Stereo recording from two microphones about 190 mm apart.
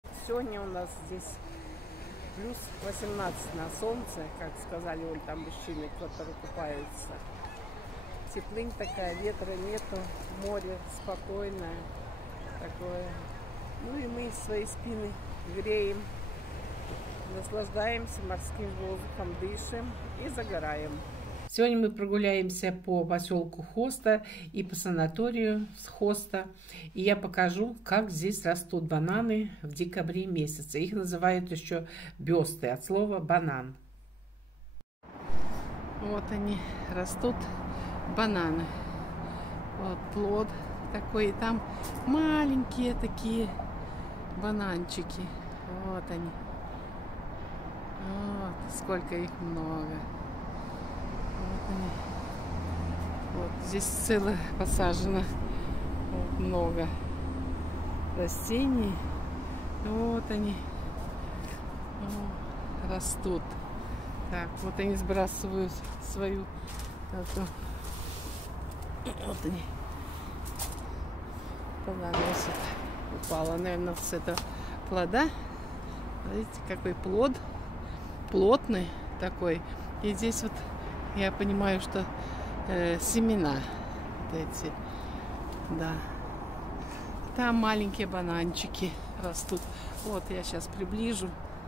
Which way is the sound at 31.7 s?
75° left (ahead or behind).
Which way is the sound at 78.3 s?
Centre (ahead or behind).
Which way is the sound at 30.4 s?
10° left (ahead or behind).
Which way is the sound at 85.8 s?
10° right (ahead or behind).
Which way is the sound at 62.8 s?
Centre (ahead or behind).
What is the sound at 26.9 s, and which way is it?
Speech, 65° left (ahead or behind).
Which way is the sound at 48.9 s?
20° left (ahead or behind).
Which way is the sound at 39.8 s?
5° left (ahead or behind).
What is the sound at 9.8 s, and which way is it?
Speech, 55° left (ahead or behind).